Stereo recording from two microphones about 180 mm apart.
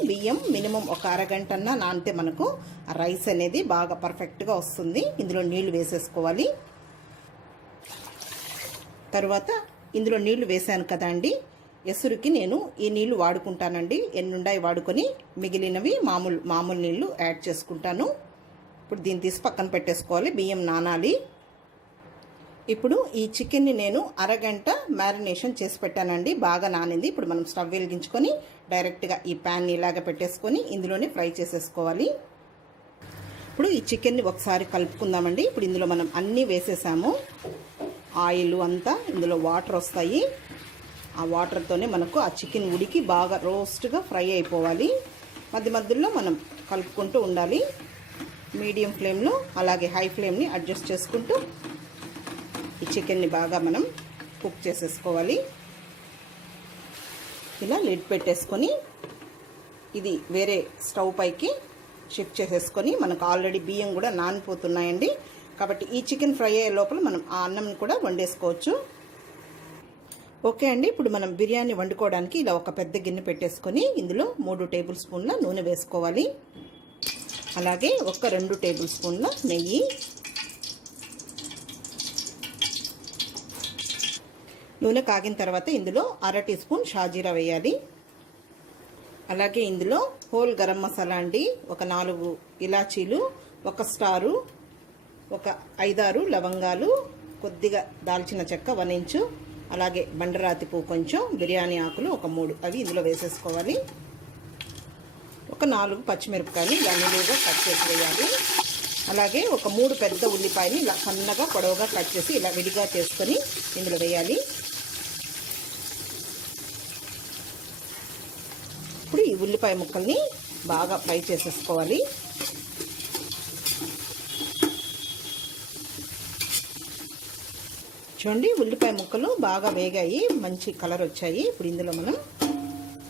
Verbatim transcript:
బియ్యం మినిమం ఒక అరగంటన్నా నానితే మనకు రైస్ అనేది బాగా పర్ఫెక్ట్గా వస్తుంది. ఇందులో నీళ్లు వేసేసుకోవాలి. తర్వాత ఇందులో నీళ్లు వేసాను కదండి, ఎసురుకి నేను ఈ నీళ్లు వాడుకుంటానండి. ఎన్నుండాయి వాడుకొని మిగిలినవి మామూలు మామూలు నీళ్లు యాడ్ చేసుకుంటాను. ఇప్పుడు దీన్ని తీసి పక్కన పెట్టేసుకోవాలి. బియ్యం నానాలి. ఇప్పుడు ఈ చికెన్ని నేను అరగంట మ్యారినేషన్ చేసి పెట్టానండి, బాగా నానింది. ఇప్పుడు మనం స్టవ్ వెలిగించుకొని డైరెక్ట్గా ఈ ప్యాన్ని ఇలాగ పెట్టేసుకొని ఇందులోనే ఫ్రై చేసేసుకోవాలి. ఇప్పుడు ఈ చికెన్ని ఒకసారి కలుపుకుందామండి. ఇప్పుడు ఇందులో మనం అన్నీ వేసేసాము. ఆయిల్ అంతా ఇందులో వాటర్ వస్తాయి. ఆ వాటర్తోనే మనకు ఆ చికెన్ ఉడికి బాగా రోస్ట్గా ఫ్రై అయిపోవాలి. మధ్య మధ్యలో మనం కలుపుకుంటూ ఉండాలి. మీడియం ఫ్లేమ్లో అలాగే హై ఫ్లేమ్ని అడ్జస్ట్ చేసుకుంటూ ఈ చికెన్ని బాగా మనం కుక్ చేసేసుకోవాలి. ఇలా లిడ్ పెట్టేసుకొని ఇది వేరే స్టవ్ పైకి షిఫ్ట్ చేసేసుకొని, మనకు ఆల్రెడీ బియ్యం కూడా నానిపోతున్నాయండి కాబట్టి ఈ చికెన్ ఫ్రై అయ్యే లోపల మనం ఆ అన్నంని కూడా వండేసుకోవచ్చు. ఓకే అండి, ఇప్పుడు మనం బిర్యానీ వండుకోవడానికి ఇలా ఒక పెద్ద గిన్నె పెట్టేసుకొని ఇందులో మూడు టేబుల్ స్పూన్ల నూనె వేసుకోవాలి. అలాగే ఒక రెండు టేబుల్ స్పూన్ల నెయ్యి. నూనె కాగిన తర్వాత ఇందులో అర టీ స్పూన్ షాజీరా వేయాలి. అలాగే ఇందులో హోల్ గరం మసాలా అండి, ఒక నాలుగు ఇలాచీలు, ఒక స్టారు, ఒక ఐదారు లవంగాలు, కొద్దిగా దాల్చిన చెక్క వన్ ఇంచు, అలాగే బండరాతి పువ్వు కొంచెం, బిర్యానీ ఆకులు ఒక మూడు, అవి ఇందులో వేసేసుకోవాలి. ఒక నాలుగు పచ్చిమిరపకాయలు ఇలా నిలువుగా కట్ చేసి వేయాలి. అలాగే ఒక మూడు పెద్ద ఉల్లిపాయని ఇలా సన్నగా పొడవుగా కట్ చేసి ఇలా విడిగా చేసుకొని ఇందులో వేయాలి. ఇప్పుడు ఈ ఉల్లిపాయ ముక్కల్ని బాగా ఫ్రై చేసేసుకోవాలి. చూడండి, ఉల్లిపాయ ముక్కలు బాగా వేగాయి, మంచి కలర్ వచ్చాయి. ఇప్పుడు ఇందులో మనం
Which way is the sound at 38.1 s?
35° right (ahead or behind).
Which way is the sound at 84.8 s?
35° right (ahead or behind).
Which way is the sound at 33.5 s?
35° right (ahead or behind).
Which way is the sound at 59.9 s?
25° right (ahead or behind).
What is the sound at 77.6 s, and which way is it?
Speech, 30° right (ahead or behind).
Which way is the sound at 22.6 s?
25° right (ahead or behind).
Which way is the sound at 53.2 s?
35° right (ahead or behind).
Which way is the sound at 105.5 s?
30° right (ahead or behind).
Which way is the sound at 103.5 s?
40° right (ahead or behind).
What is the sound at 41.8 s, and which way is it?
A woman's voice, 35° right (ahead or behind).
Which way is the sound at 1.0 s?
30° right (ahead or behind).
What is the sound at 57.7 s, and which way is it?
A woman's voice, 25° right (ahead or behind).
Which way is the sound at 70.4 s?
30° right (ahead or behind).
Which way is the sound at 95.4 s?
45° right (ahead or behind).